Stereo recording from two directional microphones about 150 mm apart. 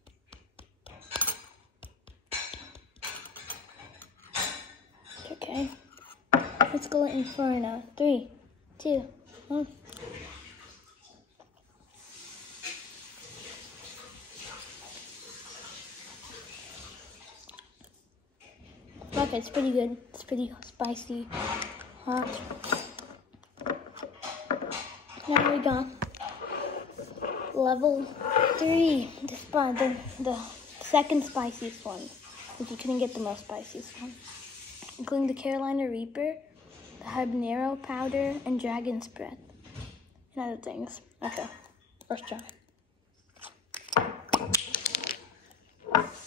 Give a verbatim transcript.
Okay. Let's go in for now. Three, two, one. Okay, it's pretty good. It's pretty spicy, hot. Now we got level three, the, the, the second spiciest one, if you couldn't get the most spiciest one, including the Carolina Reaper, the habanero powder, and dragon's breath, and other things. Okay, let's try.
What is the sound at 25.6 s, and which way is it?
A child's voice, 20° right (ahead or behind).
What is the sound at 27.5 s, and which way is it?
A woman's voice, 15° right (ahead or behind).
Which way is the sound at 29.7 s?
15° right (ahead or behind).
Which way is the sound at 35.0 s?
5° right (ahead or behind).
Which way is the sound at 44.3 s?
30° left (ahead or behind).